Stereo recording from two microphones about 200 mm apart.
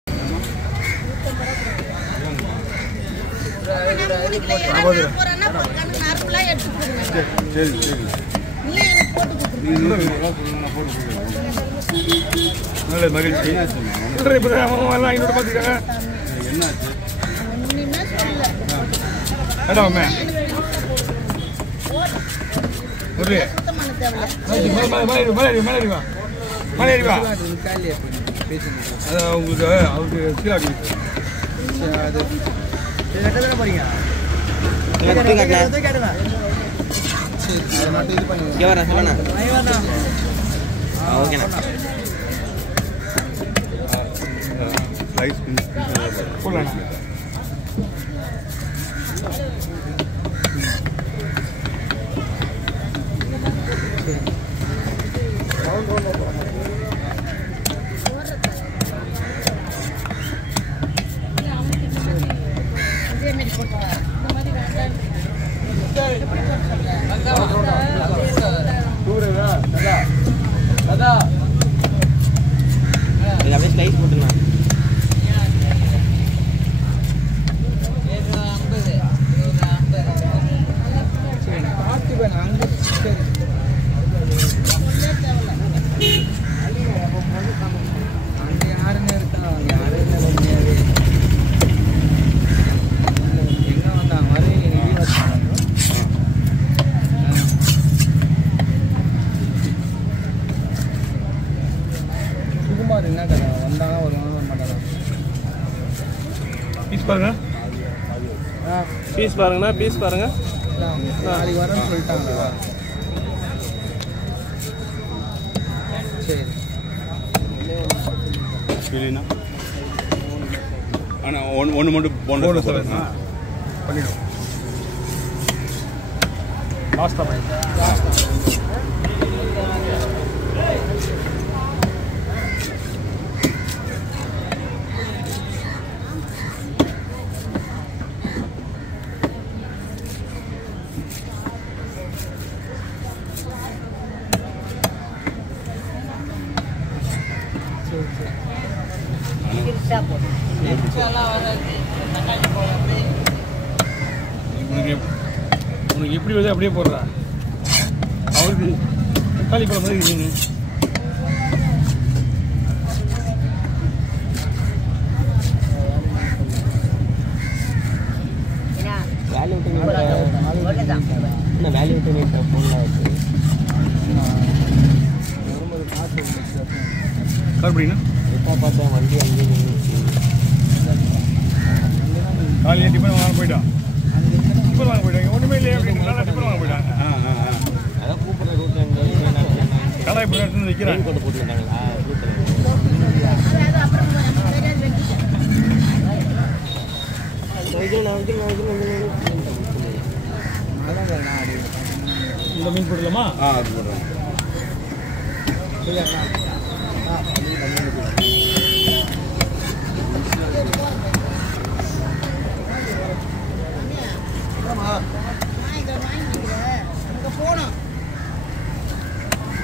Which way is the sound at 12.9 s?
5° right (ahead or behind).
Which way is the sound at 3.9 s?
45° left (ahead or behind).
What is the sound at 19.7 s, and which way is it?
Speech, 5° right (ahead or behind).